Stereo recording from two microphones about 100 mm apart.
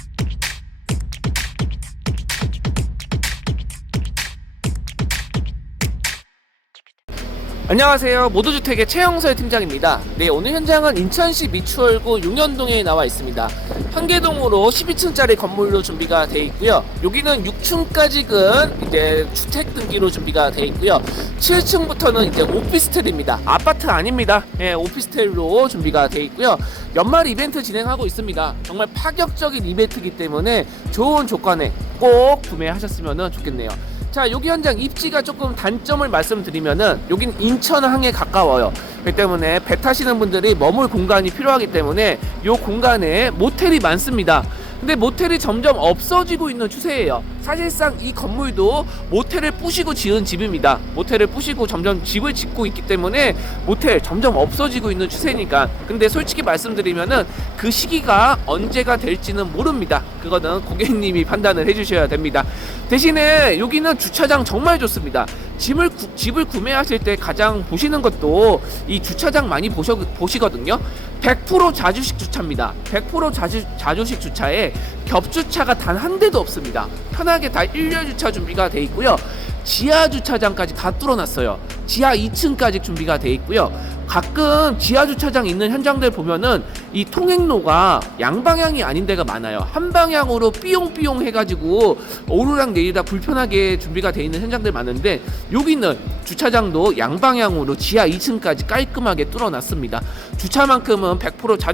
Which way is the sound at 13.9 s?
70° right (ahead or behind).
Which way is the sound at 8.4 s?
10° right (ahead or behind).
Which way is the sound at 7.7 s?
25° right (ahead or behind).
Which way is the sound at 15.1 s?
30° right (ahead or behind).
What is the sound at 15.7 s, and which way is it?
Speech, 40° right (ahead or behind).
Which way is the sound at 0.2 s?
Centre (ahead or behind).